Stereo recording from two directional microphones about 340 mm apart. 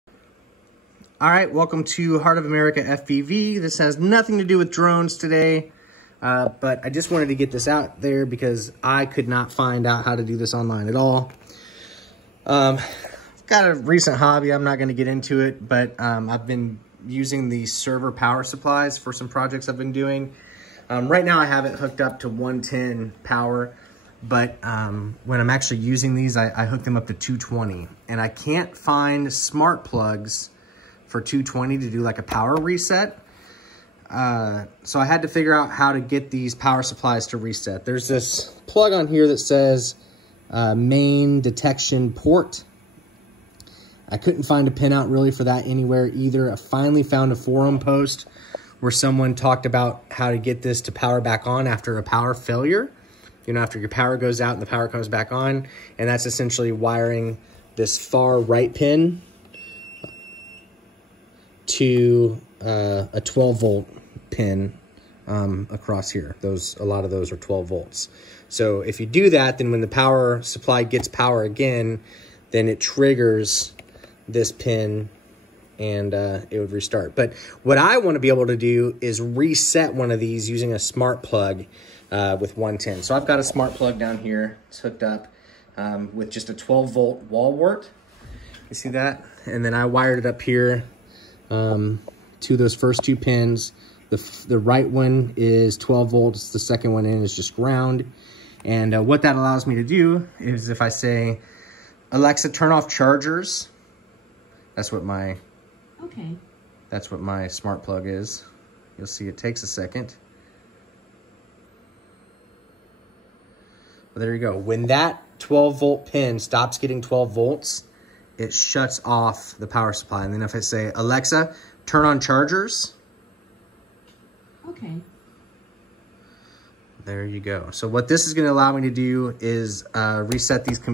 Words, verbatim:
All right, welcome to Heart of America F P V. This has nothing to do with drones today, uh, but I just wanted to get this out there because I could not find out how to do this online at all. Um, I've got a recent hobby. I'm not going to get into it, but um, I've been using the server power supplies for some projects I've been doing. Um, right now I have it hooked up to one ten power, but um, when I'm actually using these, I, I hook them up to two twenty, and I can't find smart plugs for two twenty to do like a power reset. Uh, so I had to figure out how to get these power supplies to reset. There's this plug on here that says uh, main detection port. I couldn't find a pinout really for that anywhere either. I finally found a forum post where someone talked about how to get this to power back on after a power failure. You know, after your power goes out and the power comes back on. And that's essentially wiring this far right pin to uh, a twelve volt pin um, across here. Those, a lot of those are twelve volts. So if you do that, then when the power supply gets power again, then it triggers this pin and uh, it would restart. But what I want to be able to do is reset one of these using a smart plug uh, with one ten. So I've got a smart plug down here. It's hooked up um, with just a twelve volt wall wart. You see that? And then I wired it up here Um, to those first two pins. The, the right one is twelve volts. The second one in is just ground. And uh, what that allows me to do is if I say, Alexa, turn off chargers. That's what my, okay. That's what my smart plug is. You'll see it takes a second. Well, there you go. When that twelve volt pin stops getting twelve volts, it shuts off the power supply. And then if I say, Alexa, turn on chargers. Okay. There you go. So what this is going to allow me to do is uh, reset these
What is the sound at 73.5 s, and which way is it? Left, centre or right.
Speech, centre.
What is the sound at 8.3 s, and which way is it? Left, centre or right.
Speech, right.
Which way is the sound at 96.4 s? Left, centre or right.
Centre.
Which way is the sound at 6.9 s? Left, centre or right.
Centre.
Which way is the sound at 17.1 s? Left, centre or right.
Centre.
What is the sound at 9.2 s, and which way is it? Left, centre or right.
Speech, centre.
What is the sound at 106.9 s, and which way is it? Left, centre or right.
Speech, centre.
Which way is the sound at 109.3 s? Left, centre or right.
Centre.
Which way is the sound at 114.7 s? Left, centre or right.
Centre.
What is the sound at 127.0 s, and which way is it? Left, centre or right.
Speech, centre.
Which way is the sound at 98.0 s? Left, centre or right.
Centre.